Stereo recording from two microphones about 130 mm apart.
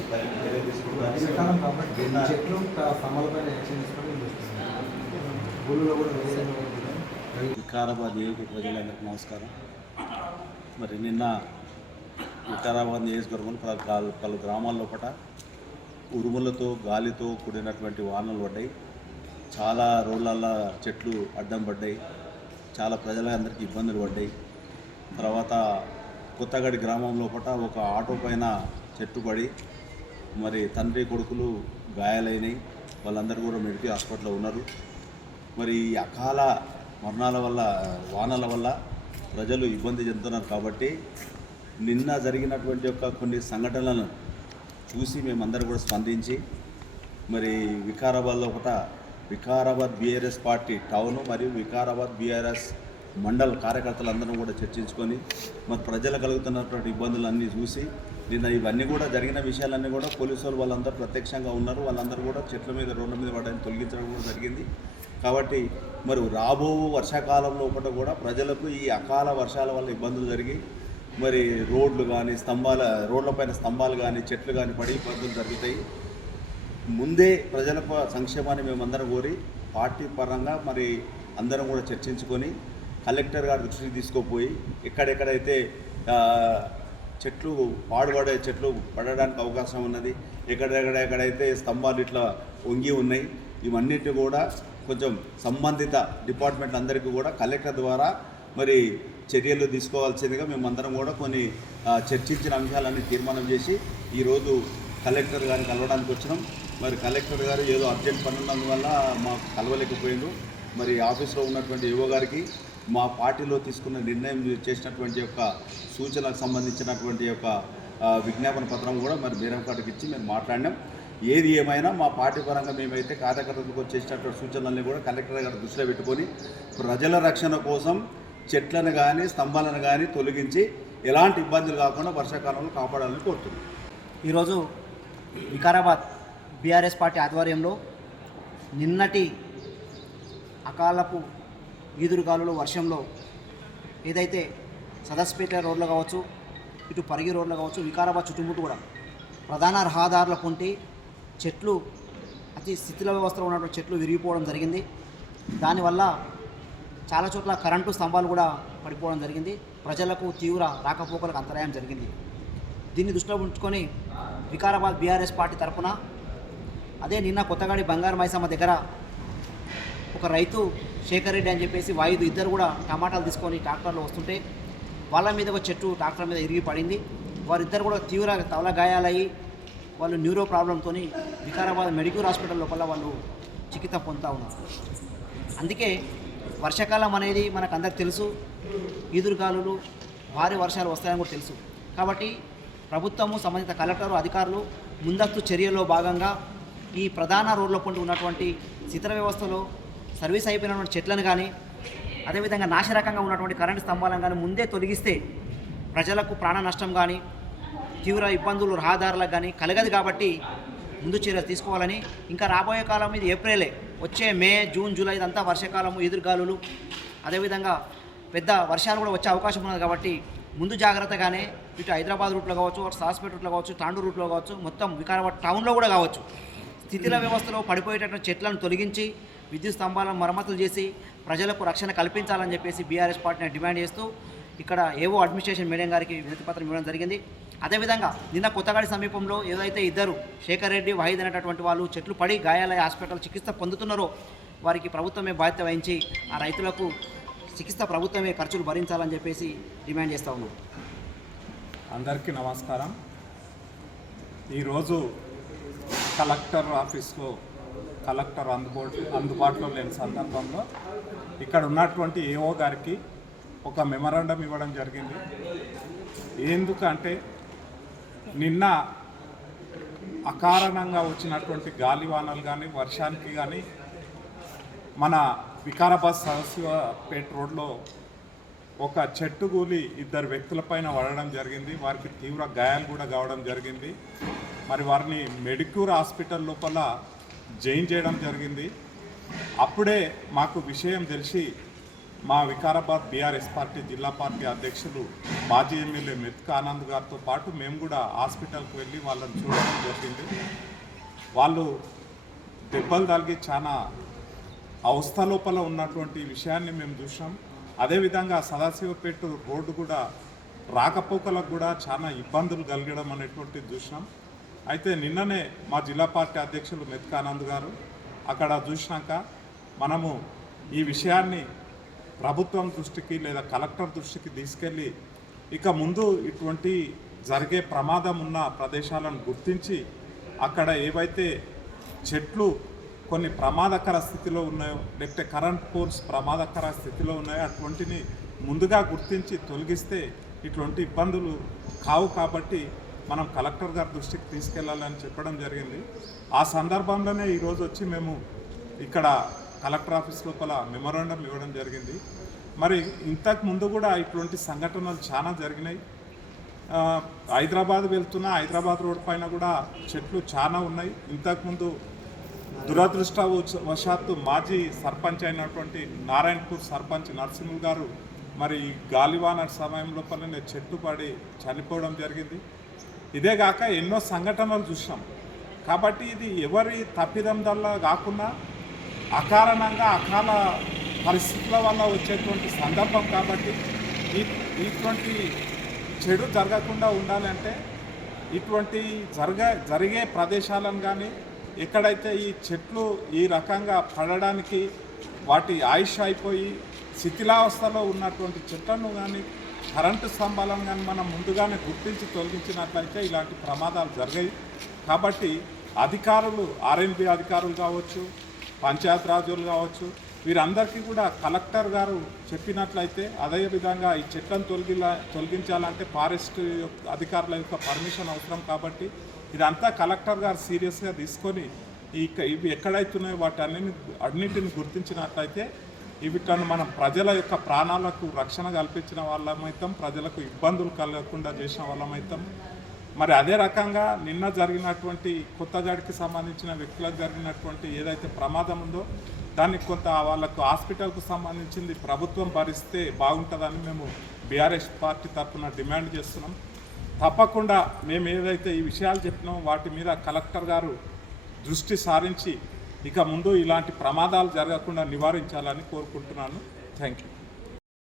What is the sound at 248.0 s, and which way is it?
A man's voice, 15° left (ahead or behind).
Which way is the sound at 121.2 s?
35° left (ahead or behind).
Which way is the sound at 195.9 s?
5° left (ahead or behind).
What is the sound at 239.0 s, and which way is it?
A man's voice, 5° left (ahead or behind).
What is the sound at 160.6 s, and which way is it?
A man's voice, 10° left (ahead or behind).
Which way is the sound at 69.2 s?
35° left (ahead or behind).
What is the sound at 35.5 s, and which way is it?
A man's voice, 35° left (ahead or behind).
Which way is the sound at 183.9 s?
10° left (ahead or behind).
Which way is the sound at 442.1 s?
5° right (ahead or behind).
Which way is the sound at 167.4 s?
10° left (ahead or behind).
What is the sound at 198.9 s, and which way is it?
Speech, 10° right (ahead or behind).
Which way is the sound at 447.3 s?
5° right (ahead or behind).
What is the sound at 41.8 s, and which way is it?
A man's voice, 35° left (ahead or behind).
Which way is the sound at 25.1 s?
40° left (ahead or behind).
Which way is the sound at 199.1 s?
15° left (ahead or behind).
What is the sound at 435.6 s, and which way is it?
A man's voice, 5° right (ahead or behind).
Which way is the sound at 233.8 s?
15° left (ahead or behind).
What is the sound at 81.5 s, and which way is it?
A man's voice, 35° left (ahead or behind).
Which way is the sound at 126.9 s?
35° left (ahead or behind).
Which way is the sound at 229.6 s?
15° left (ahead or behind).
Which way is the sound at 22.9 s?
35° left (ahead or behind).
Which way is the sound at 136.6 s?
35° left (ahead or behind).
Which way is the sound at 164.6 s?
10° left (ahead or behind).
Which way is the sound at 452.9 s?
10° right (ahead or behind).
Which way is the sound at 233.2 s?
Centre (ahead or behind).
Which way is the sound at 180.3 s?
15° left (ahead or behind).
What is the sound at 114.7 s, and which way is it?
Speech, 35° left (ahead or behind).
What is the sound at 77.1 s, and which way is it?
A man's voice, 35° left (ahead or behind).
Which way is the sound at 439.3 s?
5° right (ahead or behind).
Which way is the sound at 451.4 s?
45° left (ahead or behind).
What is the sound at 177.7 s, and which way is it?
A man's voice, 15° left (ahead or behind).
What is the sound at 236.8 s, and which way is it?
A man's voice, 15° left (ahead or behind).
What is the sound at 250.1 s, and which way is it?
A man's voice, 15° left (ahead or behind).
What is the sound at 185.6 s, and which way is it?
Speech, 10° left (ahead or behind).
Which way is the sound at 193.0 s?
15° left (ahead or behind).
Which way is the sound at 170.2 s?
10° left (ahead or behind).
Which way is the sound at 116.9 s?
40° left (ahead or behind).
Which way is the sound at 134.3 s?
40° left (ahead or behind).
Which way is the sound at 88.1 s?
40° left (ahead or behind).